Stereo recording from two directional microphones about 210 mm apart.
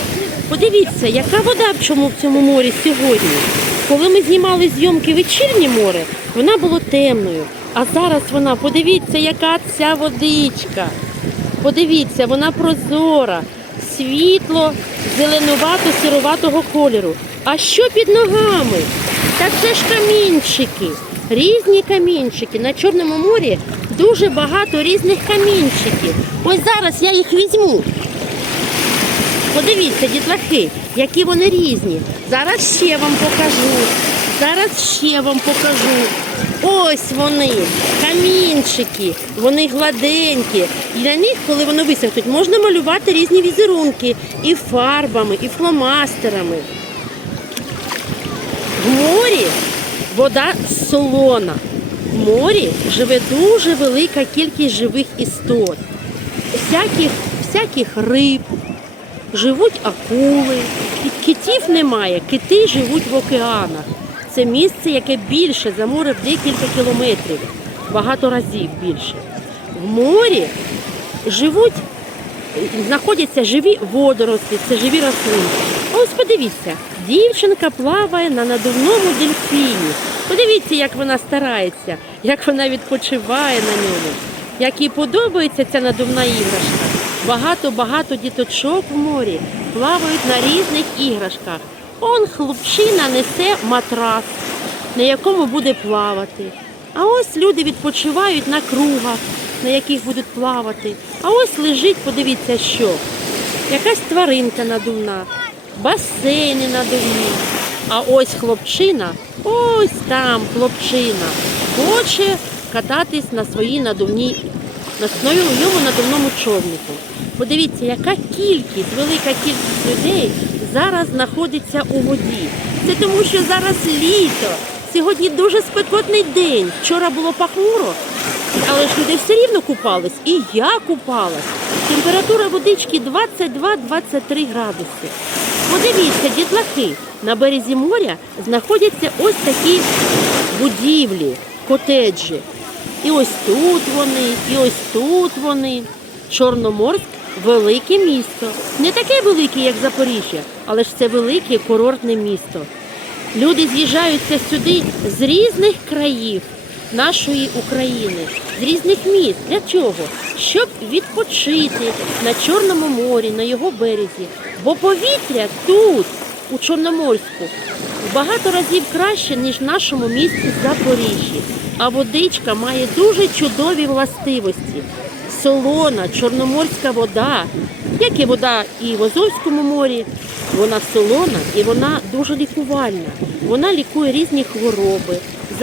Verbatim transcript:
Подивіться, яка вода в чому в цьому морі сьогодні. Коли ми знімали зйомки «Вечірнє море», вона була темною. А зараз вона, подивіться, яка ця водичка. Подивіться, вона прозора, світло, зеленувато-сироватого кольору. А що під ногами? Та це ж камінчики, різні камінчики. На Чорному морі дуже багато різних камінчиків. Ось зараз я їх візьму. Подивіться, дітлахи, які вони різні. Зараз ще вам покажу. Зараз ще вам покажу. Ось вони, камінчики, вони гладенькі. І на них, коли вони висохнуть, можна малювати різні візерунки. І фарбами, і фломастерами. В морі вода солона. В морі живе дуже велика кількість живих істот. Всяких, всяких риб. Живуть акули. Китів немає, кити живуть в океанах. Це місце, яке більше за море в декілька кілометрів. Багато разів більше. В морі живуть, знаходяться живі водорості, це живі рослини. Ось подивіться, дівчинка плаває на надувному дельфіні. Подивіться, як вона старається, як вона відпочиває на ньому. Як їй подобається ця надувна іграшка. Багато-багато діточок в морі плавають на різних іграшках. Он хлопчина несе матрас, на якому буде плавати. А ось люди відпочивають на кругах, на яких будуть плавати. А ось лежить, подивіться, що. Якась тваринка надувна, басейни надувні. А ось хлопчина, ось там хлопчина, хоче кататись на своїй надувній, на своєму надувному човнику. Подивіться, яка кількість, велика кількість людей зараз знаходиться у воді. Це тому, що зараз літо. Сьогодні дуже спекотний день. Вчора було похмуро, але ж люди все рівно купались. І я купалась. Температура водички двадцять два - двадцять три градуси. Подивіться, дітлахи, на березі моря знаходяться ось такі будівлі, котеджі. І ось тут вони, і ось тут вони. Чорноморськ – велике місто. Не таке велике, як Запоріжжя, але ж це велике курортне місто. Люди з'їжджаються сюди з різних країв нашої України, з різних міст. Для чого? Щоб відпочити на Чорному морі, на його березі. Бо повітря тут, у Чорноморську, в багато разів краще, ніж в нашому місті Запоріжжі. А водичка має дуже чудові властивості. Солона, чорноморська вода, як і вода і в Азовському морі, вона солона і вона дуже лікувальна. Вона лікує різні хвороби.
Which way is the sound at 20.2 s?
5° right (ahead or behind).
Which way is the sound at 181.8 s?
5° right (ahead or behind).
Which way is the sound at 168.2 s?
5° right (ahead or behind).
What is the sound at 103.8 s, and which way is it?
Speech, 5° right (ahead or behind).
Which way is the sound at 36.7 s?
15° right (ahead or behind).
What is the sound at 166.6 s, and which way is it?
Speech, 5° right (ahead or behind).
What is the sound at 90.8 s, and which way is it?
Speech, 30° right (ahead or behind).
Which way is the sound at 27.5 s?
35° right (ahead or behind).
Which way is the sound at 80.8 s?
5° right (ahead or behind).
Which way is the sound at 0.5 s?
Centre (ahead or behind).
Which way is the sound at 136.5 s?
5° right (ahead or behind).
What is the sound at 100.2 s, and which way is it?
Speech, 10° right (ahead or behind).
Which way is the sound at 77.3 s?
5° right (ahead or behind).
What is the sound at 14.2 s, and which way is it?
Speech, 30° right (ahead or behind).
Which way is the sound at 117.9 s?
5° right (ahead or behind).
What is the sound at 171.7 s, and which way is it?
Speech, 5° right (ahead or behind).